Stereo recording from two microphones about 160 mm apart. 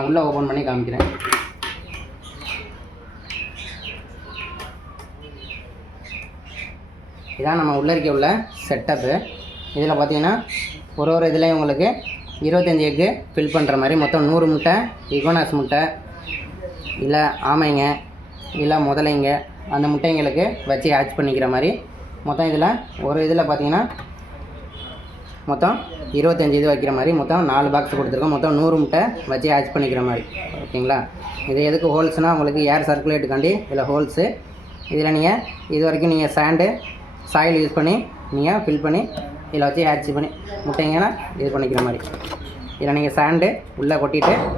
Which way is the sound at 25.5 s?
20° right (ahead or behind).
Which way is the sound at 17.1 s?
15° right (ahead or behind).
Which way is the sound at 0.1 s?
5° right (ahead or behind).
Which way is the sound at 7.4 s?
20° right (ahead or behind).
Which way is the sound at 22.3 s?
10° right (ahead or behind).